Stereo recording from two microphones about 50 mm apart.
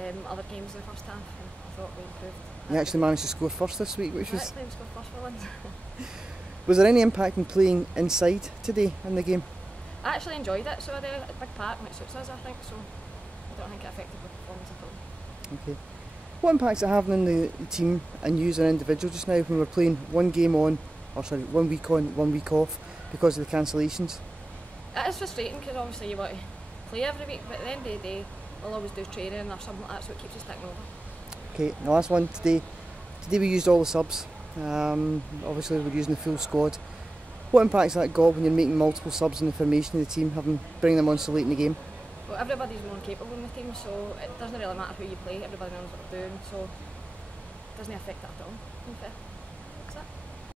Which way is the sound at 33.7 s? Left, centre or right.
Centre.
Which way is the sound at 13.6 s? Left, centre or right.
Centre.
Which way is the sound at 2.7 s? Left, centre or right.
Centre.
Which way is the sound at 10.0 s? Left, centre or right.
Centre.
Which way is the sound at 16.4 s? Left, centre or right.
Right.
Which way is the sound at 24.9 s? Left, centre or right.
Centre.